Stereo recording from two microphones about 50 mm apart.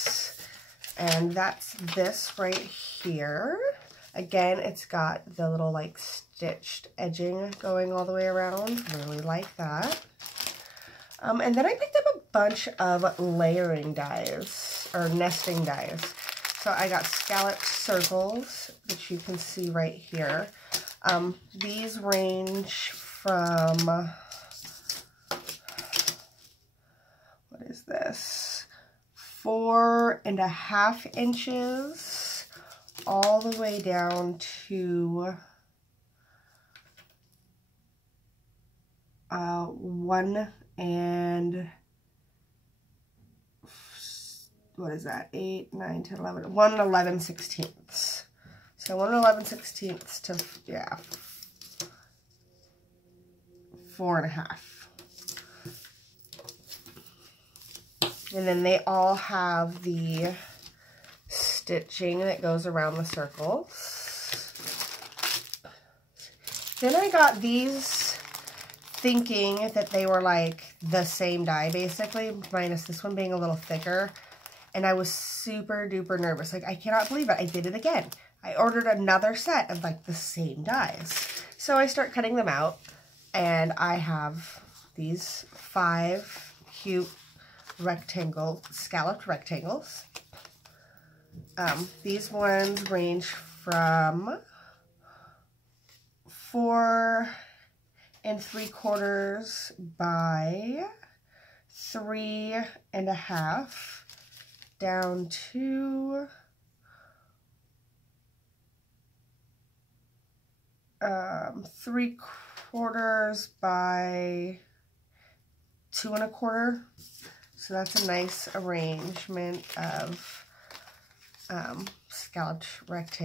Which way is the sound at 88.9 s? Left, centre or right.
Left.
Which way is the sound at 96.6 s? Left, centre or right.
Centre.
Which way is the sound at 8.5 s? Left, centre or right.
Centre.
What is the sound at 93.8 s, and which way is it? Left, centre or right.
Speech, centre.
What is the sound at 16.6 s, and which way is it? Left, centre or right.
Speech, centre.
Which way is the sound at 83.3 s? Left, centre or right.
Left.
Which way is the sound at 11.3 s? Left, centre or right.
Centre.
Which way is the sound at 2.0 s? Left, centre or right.
Left.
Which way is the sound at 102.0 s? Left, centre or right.
Left.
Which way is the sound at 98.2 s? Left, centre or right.
Left.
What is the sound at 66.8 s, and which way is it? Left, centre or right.
Speech, centre.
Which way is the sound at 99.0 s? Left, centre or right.
Centre.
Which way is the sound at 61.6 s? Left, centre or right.
Left.